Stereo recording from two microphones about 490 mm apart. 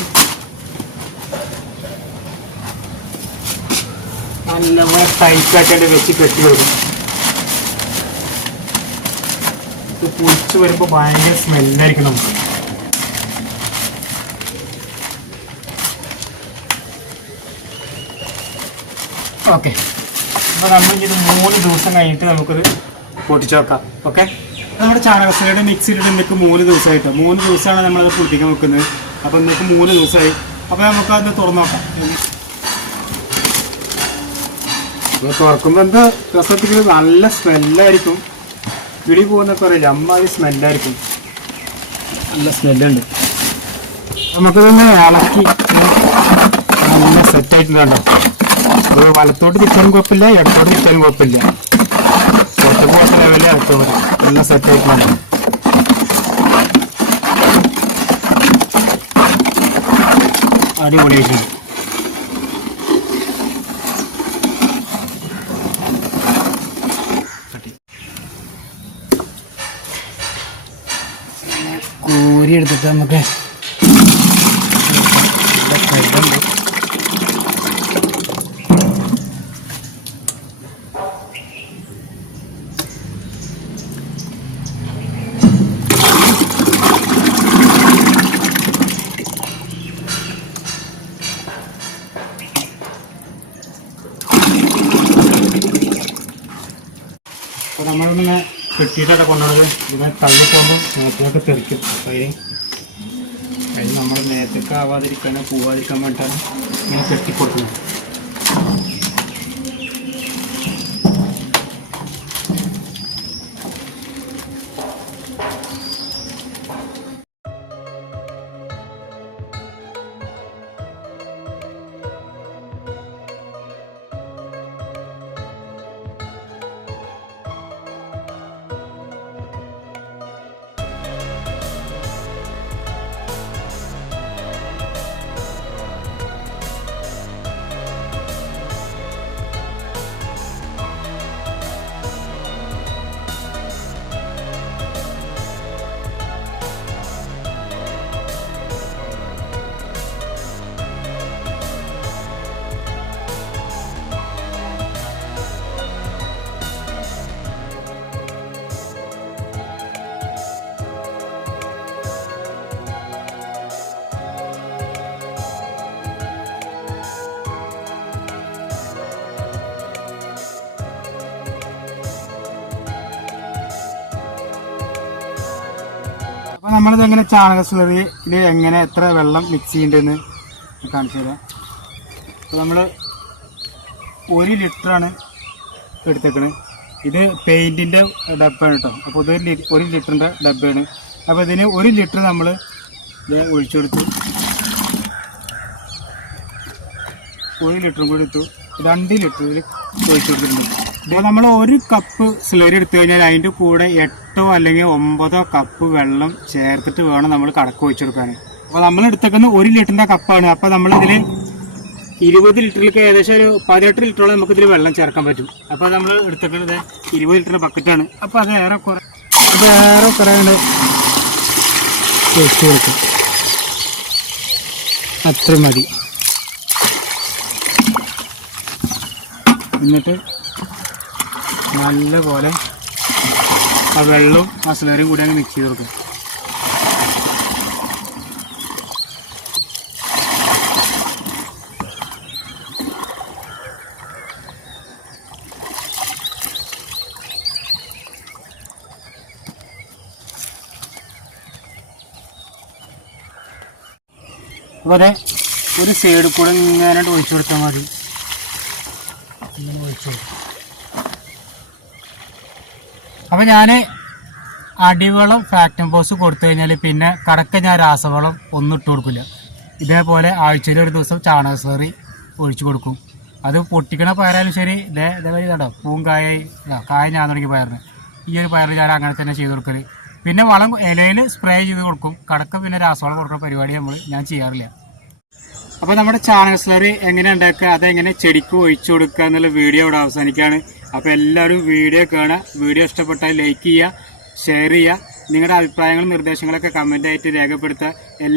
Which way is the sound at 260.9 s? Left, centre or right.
Left.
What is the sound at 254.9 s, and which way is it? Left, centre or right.
Speech, left.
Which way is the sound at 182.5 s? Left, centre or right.
Left.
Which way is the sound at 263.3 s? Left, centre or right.
Left.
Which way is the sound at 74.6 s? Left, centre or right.
Left.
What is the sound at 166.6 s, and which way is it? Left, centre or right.
Music, centre.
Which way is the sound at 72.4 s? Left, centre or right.
Left.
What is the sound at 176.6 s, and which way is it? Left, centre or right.
A man's voice, left.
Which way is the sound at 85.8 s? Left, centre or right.
Left.